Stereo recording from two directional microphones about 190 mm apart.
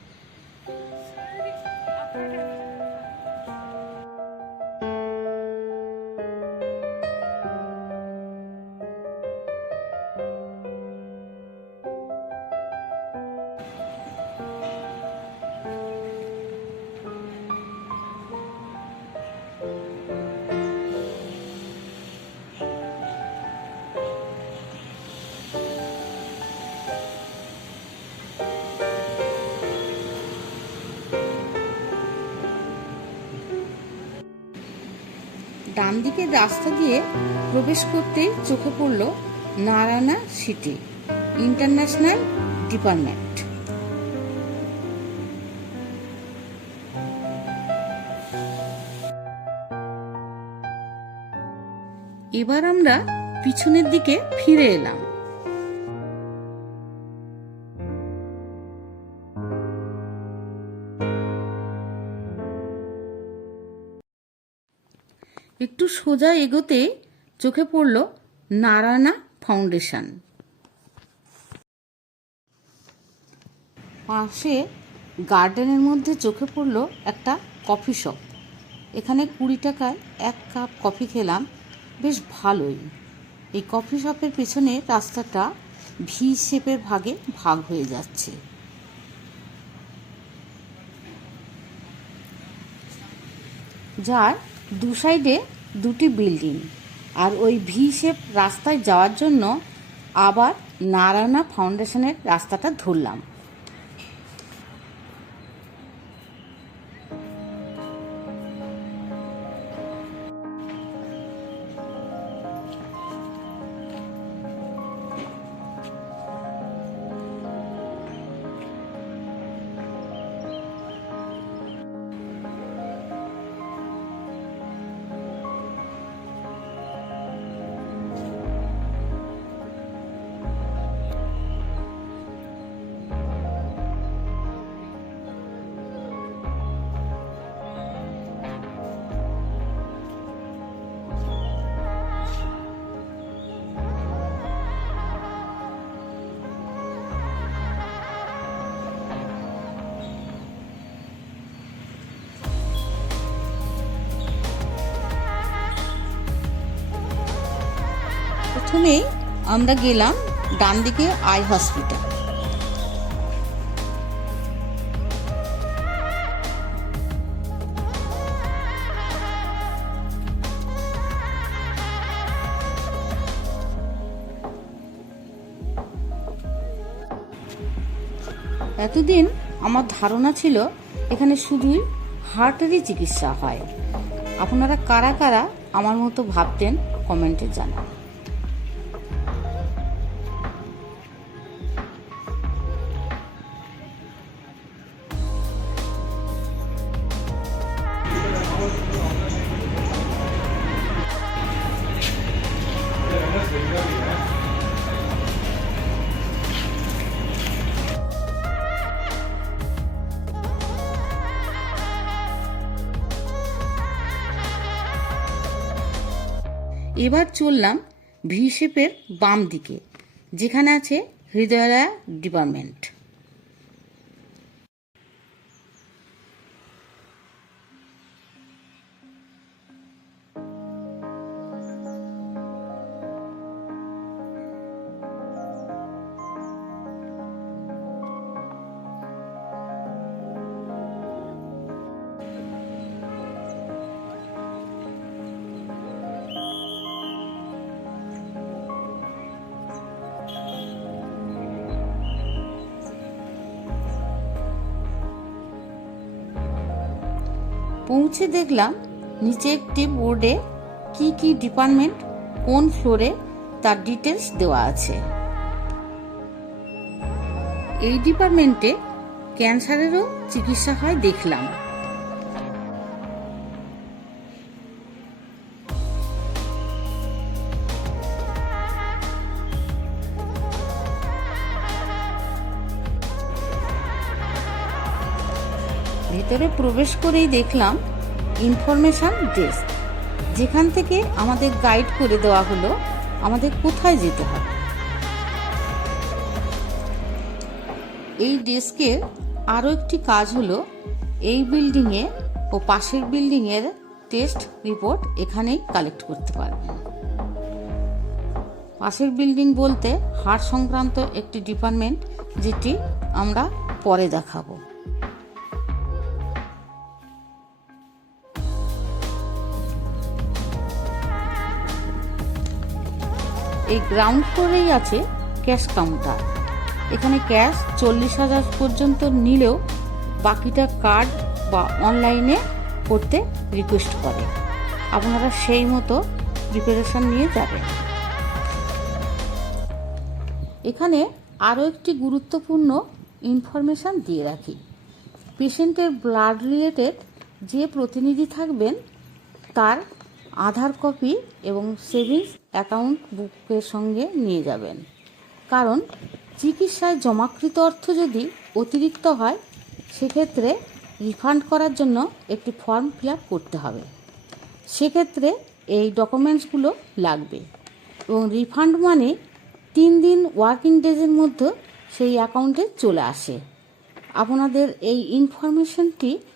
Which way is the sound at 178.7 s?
45° right (ahead or behind).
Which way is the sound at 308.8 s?
35° right (ahead or behind).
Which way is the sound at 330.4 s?
40° right (ahead or behind).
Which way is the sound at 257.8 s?
35° right (ahead or behind).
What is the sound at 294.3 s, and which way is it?
Music, centre (ahead or behind).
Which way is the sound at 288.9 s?
35° right (ahead or behind).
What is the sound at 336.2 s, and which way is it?
Music, centre (ahead or behind).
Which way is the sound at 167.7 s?
Centre (ahead or behind).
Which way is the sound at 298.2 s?
35° right (ahead or behind).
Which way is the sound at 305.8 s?
35° right (ahead or behind).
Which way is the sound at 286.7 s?
40° right (ahead or behind).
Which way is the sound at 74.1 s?
35° right (ahead or behind).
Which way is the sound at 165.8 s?
Centre (ahead or behind).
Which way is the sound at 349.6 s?
30° right (ahead or behind).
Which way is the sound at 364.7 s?
30° right (ahead or behind).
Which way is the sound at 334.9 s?
40° right (ahead or behind).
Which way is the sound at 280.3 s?
Centre (ahead or behind).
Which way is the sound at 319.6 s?
Centre (ahead or behind).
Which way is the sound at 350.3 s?
30° right (ahead or behind).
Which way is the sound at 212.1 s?
Centre (ahead or behind).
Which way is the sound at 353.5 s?
30° right (ahead or behind).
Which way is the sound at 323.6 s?
35° right (ahead or behind).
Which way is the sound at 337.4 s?
Centre (ahead or behind).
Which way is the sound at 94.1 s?
35° right (ahead or behind).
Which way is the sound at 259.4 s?
35° right (ahead or behind).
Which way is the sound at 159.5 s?
40° right (ahead or behind).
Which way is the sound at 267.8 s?
60° right (ahead or behind).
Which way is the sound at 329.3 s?
35° right (ahead or behind).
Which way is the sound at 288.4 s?
10° right (ahead or behind).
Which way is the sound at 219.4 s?
70° right (ahead or behind).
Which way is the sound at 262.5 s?
30° right (ahead or behind).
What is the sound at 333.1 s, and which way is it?
Speech, 40° right (ahead or behind).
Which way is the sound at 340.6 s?
30° right (ahead or behind).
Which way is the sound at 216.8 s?
70° right (ahead or behind).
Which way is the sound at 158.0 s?
Centre (ahead or behind).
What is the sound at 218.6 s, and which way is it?
Speech, 50° right (ahead or behind).